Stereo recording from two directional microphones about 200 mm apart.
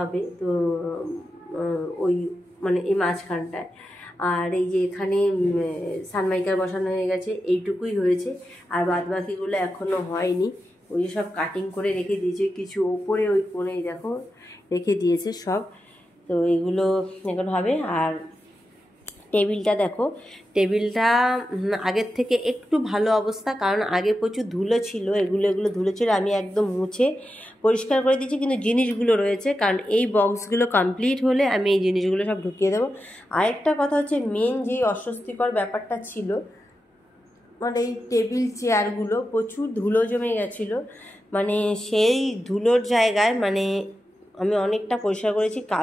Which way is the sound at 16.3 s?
5° left (ahead or behind).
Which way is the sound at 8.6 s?
5° left (ahead or behind).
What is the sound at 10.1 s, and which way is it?
Speech, 15° left (ahead or behind).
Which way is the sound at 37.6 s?
20° left (ahead or behind).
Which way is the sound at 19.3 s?
5° left (ahead or behind).